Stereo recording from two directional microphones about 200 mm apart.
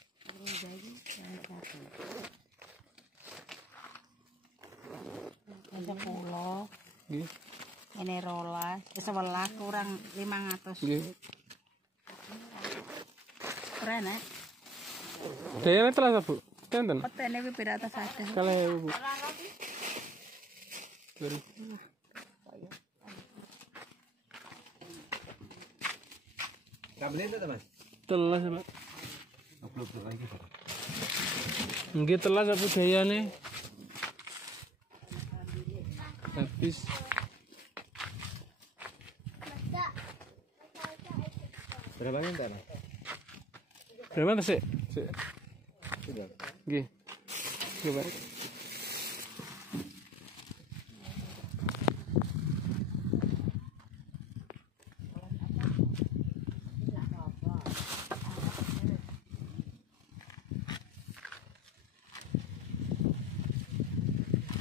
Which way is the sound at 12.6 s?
5° right (ahead or behind).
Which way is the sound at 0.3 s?
30° right (ahead or behind).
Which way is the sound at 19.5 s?
40° right (ahead or behind).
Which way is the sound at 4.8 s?
Centre (ahead or behind).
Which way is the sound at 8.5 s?
5° right (ahead or behind).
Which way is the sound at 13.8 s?
10° left (ahead or behind).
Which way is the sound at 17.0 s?
5° right (ahead or behind).